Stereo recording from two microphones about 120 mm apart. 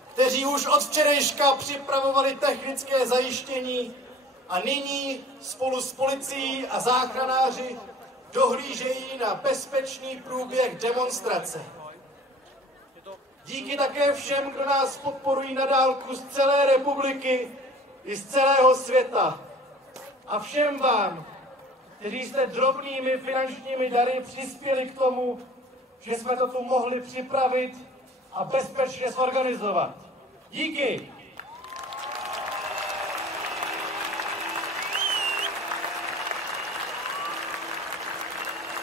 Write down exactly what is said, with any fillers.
kteří už od včerejška připravovali technické zajištění a nyní spolu s policií a záchranáři dohlížejí na bezpečný průběh demonstrace. Díky také všem, kdo nás podporují na dálku z celé republiky i z celého světa. A všem vám, kteří jste drobnými finančními dary přispěli k tomu, že jsme to tu mohli připravit a bezpečně zorganizovat. Díky!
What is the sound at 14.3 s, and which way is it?
A man's voice, 70° right (ahead or behind).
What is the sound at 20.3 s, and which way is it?
A man's voice, 65° right (ahead or behind).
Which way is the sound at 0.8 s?
25° right (ahead or behind).